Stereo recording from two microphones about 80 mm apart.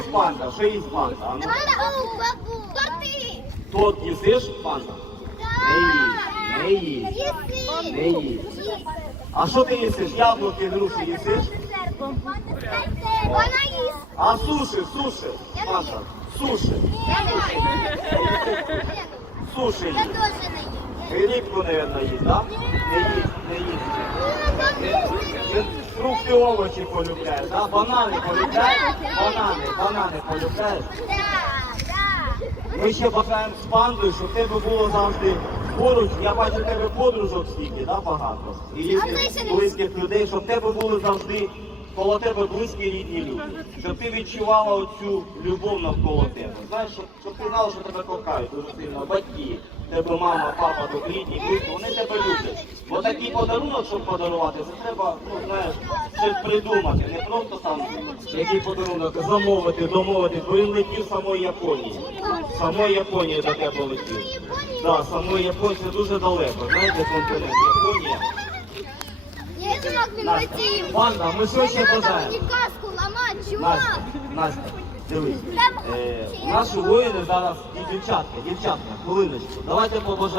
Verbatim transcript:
Панда, ще є панда. Торт їсиш, панда? Не їсть, не їсть, не їсть. А що ти їсиш? Яблуки, груші їсиш? Вона їсть. А суші, суші, Маша, суші. Суші їсть. Рибку, мабуть, їсть, так? Не їсть, не їсть. Фрукти, овочі полюбляєш, так? Банани полюбляєш? Банани, банани полюбляєш? Ми ще бажаємо з пандою, щоб в тебе було завжди поруч. Я бачу, в тебе подружок стільки, да, багато. І близьких людей, щоб в тебе були завжди коло тебе близькі рідні люди. Щоб ти відчувала оцю любов навколо тебе. Знаєш, щоб, щоб ти знала, що тебе кохають дуже сильно. Батьки, тебе мама, папа, тут рідні, близькі, вони тебе люблять. Бо такий подарунок, щоб подарувати, це треба, ну, знаєш, щось придумати. Не просто там який подарунок замовити, домовити, бо він летів з самої Японії. З самої Японії до тебе летів. Так, з самої Японії це дуже далеко. Знаєте, континент Японія. Панда, ми що ще бажаємо? Настя, Настя, дивись. Е, наші воїни зараз і дівчатка, дівчатка, хвилиночку. Давайте побажаємо.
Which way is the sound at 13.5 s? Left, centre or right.
Left.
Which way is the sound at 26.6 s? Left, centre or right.
Right.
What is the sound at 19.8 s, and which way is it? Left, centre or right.
Speech, left.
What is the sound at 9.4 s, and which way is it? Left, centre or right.
A man's voice, right.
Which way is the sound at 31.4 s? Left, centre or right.
Left.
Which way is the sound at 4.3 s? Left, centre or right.
Right.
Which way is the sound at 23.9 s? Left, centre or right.
Centre.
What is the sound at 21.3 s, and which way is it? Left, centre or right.
Speech, right.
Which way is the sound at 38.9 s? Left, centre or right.
Centre.